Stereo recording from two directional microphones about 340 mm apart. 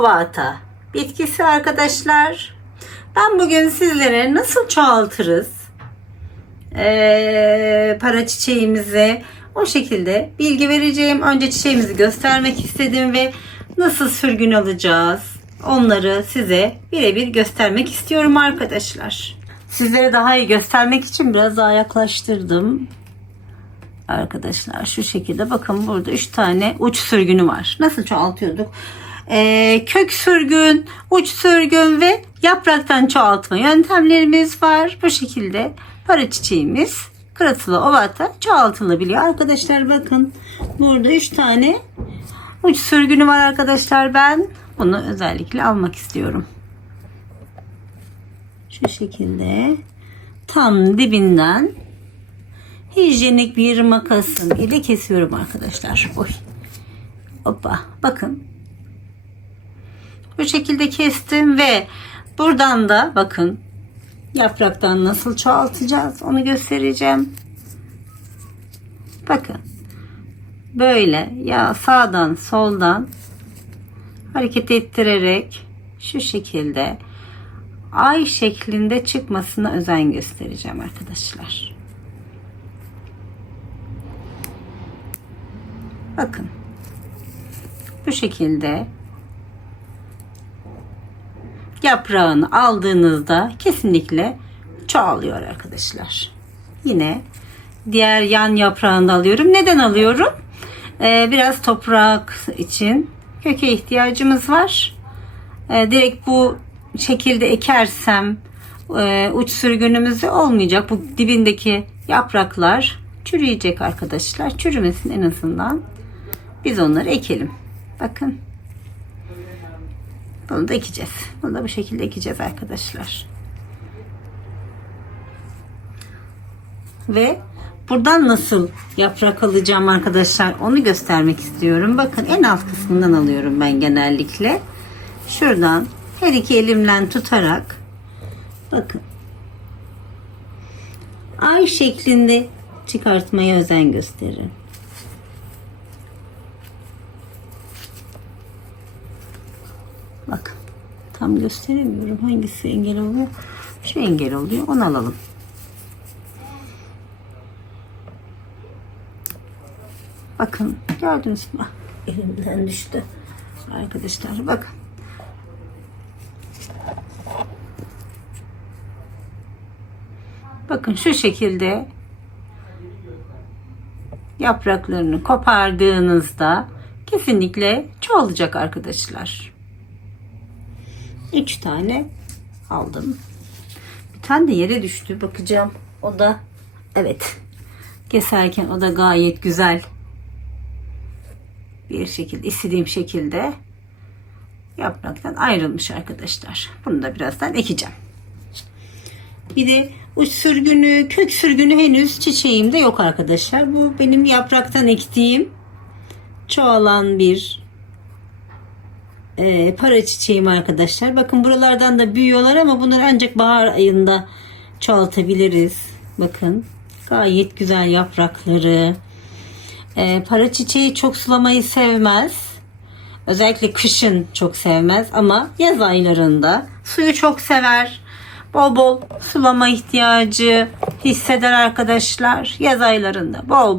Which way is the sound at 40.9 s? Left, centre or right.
Left.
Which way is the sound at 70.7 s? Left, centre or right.
Centre.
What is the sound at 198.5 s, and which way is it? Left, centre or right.
Speech, centre.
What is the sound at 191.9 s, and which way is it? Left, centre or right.
Speech, centre.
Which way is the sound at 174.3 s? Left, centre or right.
Centre.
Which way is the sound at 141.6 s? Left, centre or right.
Centre.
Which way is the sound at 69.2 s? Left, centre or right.
Centre.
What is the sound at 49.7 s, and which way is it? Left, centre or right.
A woman's voice, centre.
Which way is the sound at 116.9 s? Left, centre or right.
Centre.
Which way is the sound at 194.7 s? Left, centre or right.
Centre.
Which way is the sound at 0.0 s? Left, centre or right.
Centre.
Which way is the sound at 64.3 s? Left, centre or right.
Centre.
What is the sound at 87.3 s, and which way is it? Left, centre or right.
Zipper, centre.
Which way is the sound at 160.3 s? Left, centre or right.
Centre.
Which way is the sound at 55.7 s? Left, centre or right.
Centre.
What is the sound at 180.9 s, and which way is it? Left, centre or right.
A woman's voice, centre.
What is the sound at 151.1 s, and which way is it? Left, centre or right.
Speech, centre.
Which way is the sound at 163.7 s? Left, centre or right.
Centre.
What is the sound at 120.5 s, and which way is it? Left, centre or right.
Speech, centre.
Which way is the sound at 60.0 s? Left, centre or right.
Centre.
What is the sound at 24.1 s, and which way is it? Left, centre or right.
Speech, centre.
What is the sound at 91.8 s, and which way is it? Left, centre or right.
Speech, centre.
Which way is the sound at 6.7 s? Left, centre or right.
Centre.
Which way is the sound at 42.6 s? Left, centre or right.
Centre.